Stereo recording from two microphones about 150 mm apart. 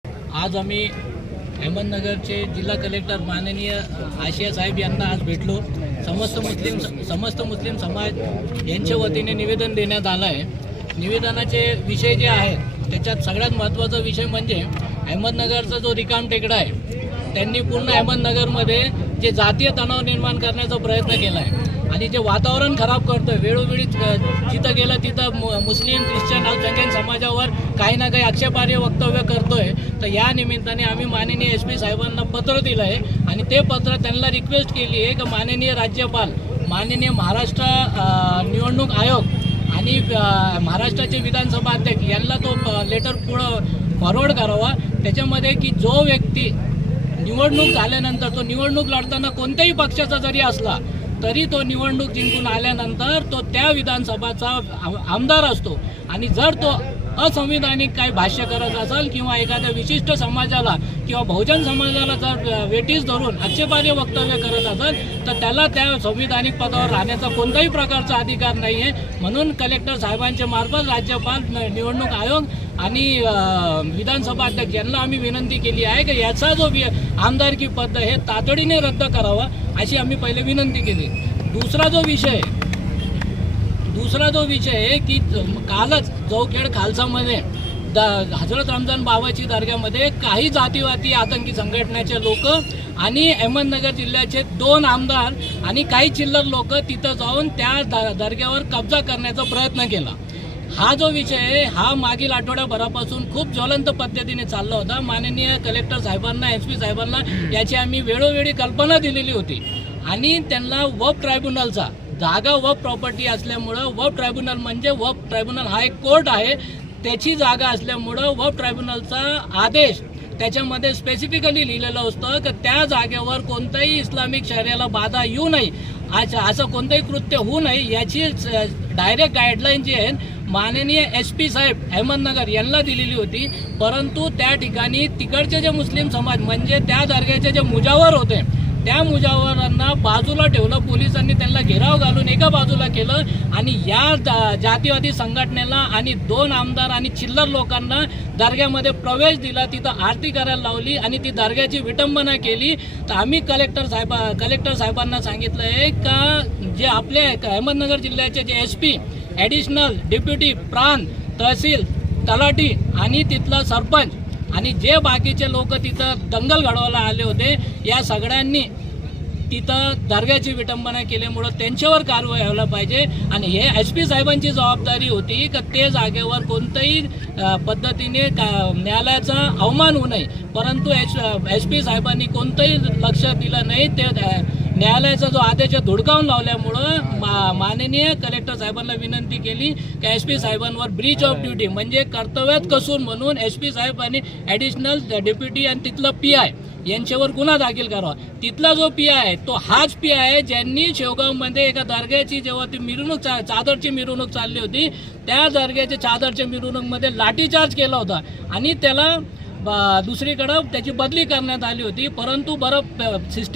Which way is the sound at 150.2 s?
40° left (ahead or behind).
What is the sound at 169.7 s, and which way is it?
Speech, 40° left (ahead or behind).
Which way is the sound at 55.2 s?
40° left (ahead or behind).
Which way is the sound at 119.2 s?
40° left (ahead or behind).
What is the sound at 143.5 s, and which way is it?
Speech, 40° left (ahead or behind).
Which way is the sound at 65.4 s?
40° left (ahead or behind).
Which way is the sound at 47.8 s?
45° left (ahead or behind).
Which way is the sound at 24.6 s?
45° left (ahead or behind).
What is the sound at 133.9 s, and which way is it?
Speech, 40° left (ahead or behind).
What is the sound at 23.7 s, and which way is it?
Vehicle, 45° left (ahead or behind).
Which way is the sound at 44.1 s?
40° left (ahead or behind).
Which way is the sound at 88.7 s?
40° left (ahead or behind).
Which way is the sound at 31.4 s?
45° left (ahead or behind).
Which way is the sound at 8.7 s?
45° left (ahead or behind).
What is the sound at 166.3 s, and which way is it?
Speech, 40° left (ahead or behind).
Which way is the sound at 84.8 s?
45° left (ahead or behind).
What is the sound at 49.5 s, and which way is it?
Speech, 45° left (ahead or behind).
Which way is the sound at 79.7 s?
40° left (ahead or behind).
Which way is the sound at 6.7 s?
45° left (ahead or behind).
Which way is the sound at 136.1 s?
35° left (ahead or behind).